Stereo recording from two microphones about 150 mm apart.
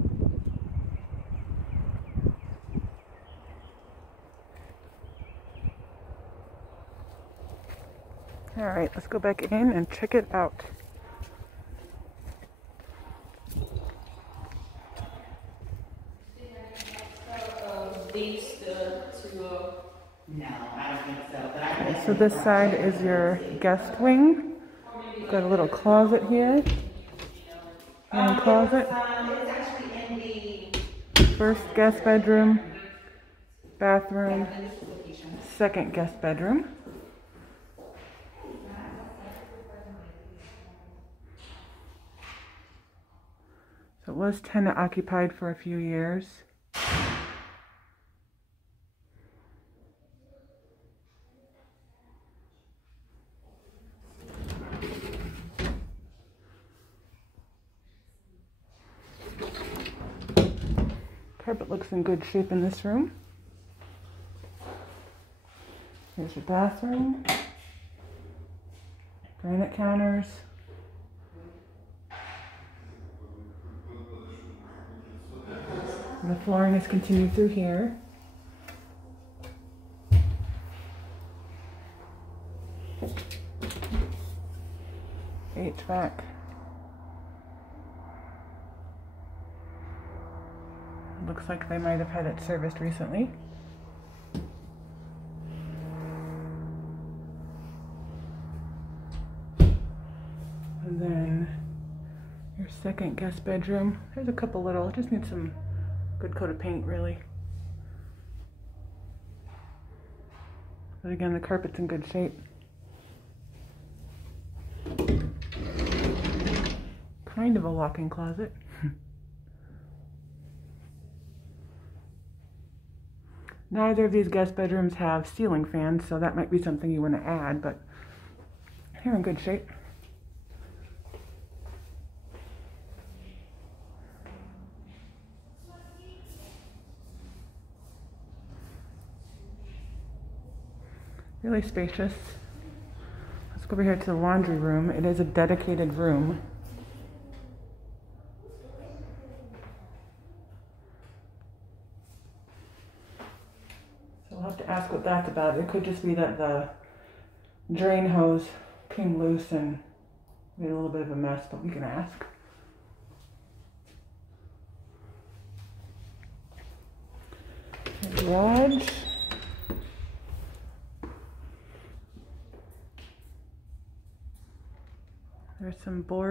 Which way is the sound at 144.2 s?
15° right (ahead or behind).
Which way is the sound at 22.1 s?
15° right (ahead or behind).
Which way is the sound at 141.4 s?
10° right (ahead or behind).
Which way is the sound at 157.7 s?
45° right (ahead or behind).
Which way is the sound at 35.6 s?
Centre (ahead or behind).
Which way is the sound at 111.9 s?
20° right (ahead or behind).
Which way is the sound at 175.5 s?
5° right (ahead or behind).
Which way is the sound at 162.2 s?
10° right (ahead or behind).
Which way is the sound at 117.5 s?
Centre (ahead or behind).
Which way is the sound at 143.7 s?
Centre (ahead or behind).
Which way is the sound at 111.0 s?
5° left (ahead or behind).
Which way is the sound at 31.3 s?
10° right (ahead or behind).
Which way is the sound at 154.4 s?
30° right (ahead or behind).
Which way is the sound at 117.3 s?
10° right (ahead or behind).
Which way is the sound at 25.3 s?
20° right (ahead or behind).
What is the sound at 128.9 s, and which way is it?
Speech, 15° right (ahead or behind).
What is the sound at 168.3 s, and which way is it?
Speech, 45° right (ahead or behind).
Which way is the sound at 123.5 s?
5° left (ahead or behind).